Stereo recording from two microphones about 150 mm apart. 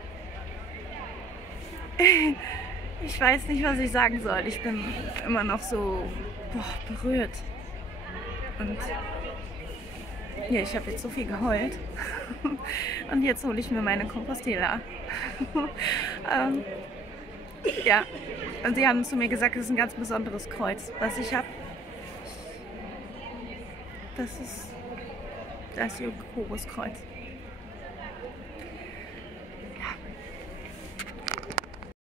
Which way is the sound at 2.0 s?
20° left (ahead or behind).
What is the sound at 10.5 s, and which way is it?
Speech, 25° left (ahead or behind).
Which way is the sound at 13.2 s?
20° left (ahead or behind).